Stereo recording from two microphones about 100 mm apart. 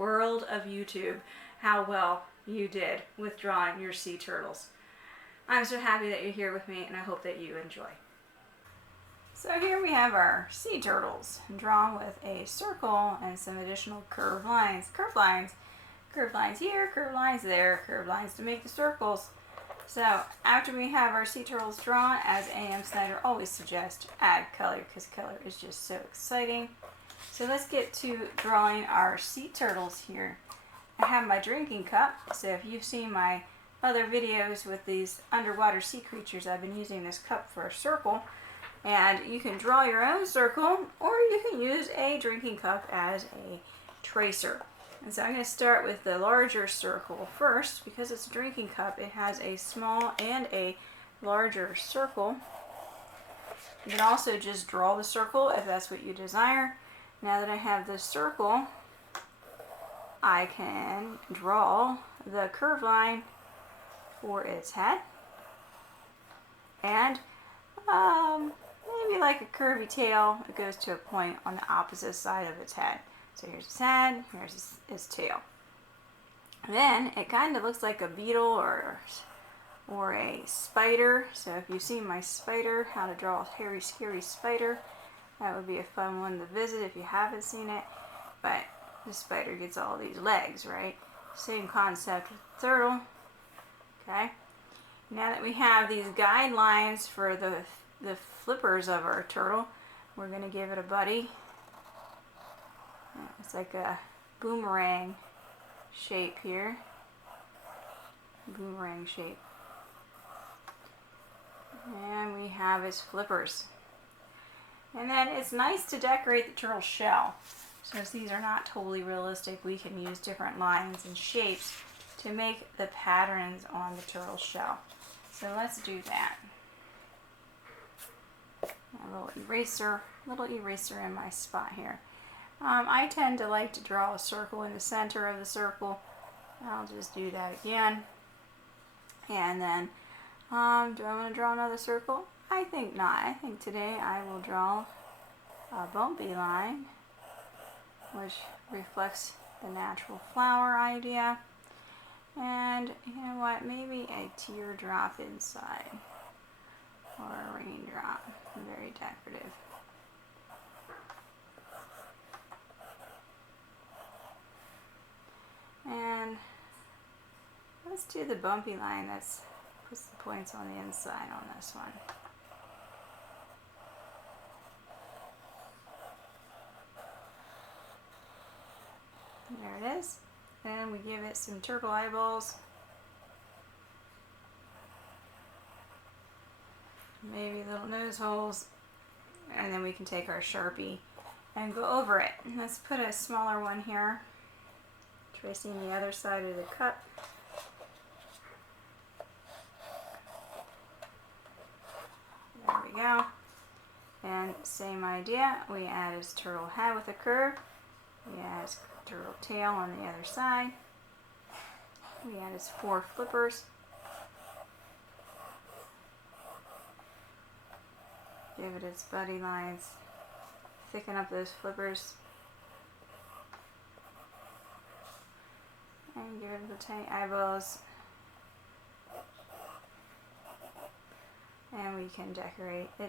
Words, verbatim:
world of YouTube how well you did with drawing your sea turtles. I'm so happy that you're here with me, and I hope that you enjoy. So here we have our sea turtles drawn with a circle and some additional curved lines. Curved lines, curved lines here, curved lines there, curved lines to make the circles. So after we have our sea turtles drawn, as A M Snyder always suggests, add color, because color is just so exciting. So let's get to drawing our sea turtles here. I have my drinking cup, so if you've seen my other videos with these underwater sea creatures, I've been using this cup for a circle. And you can draw your own circle, or you can use a drinking cup as a tracer. And so I'm going to start with the larger circle first. Because it's a drinking cup, it has a small and a larger circle. You can also just draw the circle if that's what you desire. Now that I have the circle, I can draw the curved line for its head. And um, maybe like a curvy tail, it goes to a point on the opposite side of its head. So here's its head, here's its, its tail. Then it kind of looks like a beetle or, or a spider. So if you've seen my spider, how to draw a hairy, scary spider, that would be a fun one to visit if you haven't seen it. But the spider gets all these legs, right? Same concept with the turtle. Okay. Now that we have these guidelines for the, the flippers of our turtle, we're going to give it a buddy. It's like a boomerang shape here. Boomerang shape. And we have its flippers. And then it's nice to decorate the turtle shell. So as these are not totally realistic, we can use different lines and shapes to make the patterns on the turtle shell. So let's do that. A little eraser, little eraser in my spot here. Um, I tend to like to draw a circle in the center of the circle. I'll just do that again. And then, um, do I want to draw another circle? I think not. I think today I will draw a bumpy line, which reflects the natural flower idea. And you know what, maybe a teardrop inside, or a raindrop, very decorative. And let's do the bumpy line that puts the points on the inside on this one. There it is. Then we give it some turtle eyeballs. Maybe little nose holes. And then we can take our Sharpie and go over it. Let's put a smaller one here, tracing the other side of the cup. There we go. And same idea. We add his turtle head with a curve. We add his turtle tail on the other side. We add his four flippers. Give it its buddy lines. Thicken up those flippers. And give it the tiny eyeballs. And we can decorate it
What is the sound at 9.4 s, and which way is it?
A woman's voice, 30° right (ahead or behind).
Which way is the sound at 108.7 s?
35° right (ahead or behind).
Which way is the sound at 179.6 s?
35° right (ahead or behind).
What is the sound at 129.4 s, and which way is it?
Speech, 30° right (ahead or behind).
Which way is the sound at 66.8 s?
30° right (ahead or behind).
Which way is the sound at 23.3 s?
35° right (ahead or behind).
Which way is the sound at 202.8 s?
35° right (ahead or behind).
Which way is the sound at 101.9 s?
Centre (ahead or behind).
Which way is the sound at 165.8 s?
35° right (ahead or behind).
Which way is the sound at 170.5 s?
30° right (ahead or behind).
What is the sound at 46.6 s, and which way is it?
Speech, 30° right (ahead or behind).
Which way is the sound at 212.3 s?
35° right (ahead or behind).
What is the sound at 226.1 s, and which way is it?
Speech, 30° right (ahead or behind).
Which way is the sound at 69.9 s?
35° right (ahead or behind).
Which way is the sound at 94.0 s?
35° right (ahead or behind).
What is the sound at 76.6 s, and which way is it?
Speech, 35° right (ahead or behind).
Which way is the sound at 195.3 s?
35° right (ahead or behind).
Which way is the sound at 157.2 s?
30° right (ahead or behind).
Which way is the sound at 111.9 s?
35° right (ahead or behind).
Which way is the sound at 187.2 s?
35° right (ahead or behind).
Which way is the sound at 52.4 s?
Centre (ahead or behind).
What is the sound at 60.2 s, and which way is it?
Speech, 35° right (ahead or behind).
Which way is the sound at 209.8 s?
30° right (ahead or behind).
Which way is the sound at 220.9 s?
30° right (ahead or behind).